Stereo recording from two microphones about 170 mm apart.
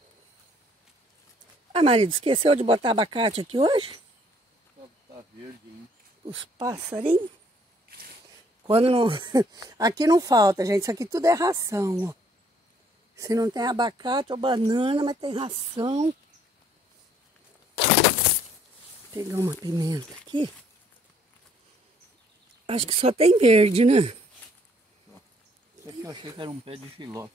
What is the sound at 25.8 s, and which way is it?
Speech, 25° right (ahead or behind).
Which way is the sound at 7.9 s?
60° right (ahead or behind).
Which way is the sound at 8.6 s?
35° right (ahead or behind).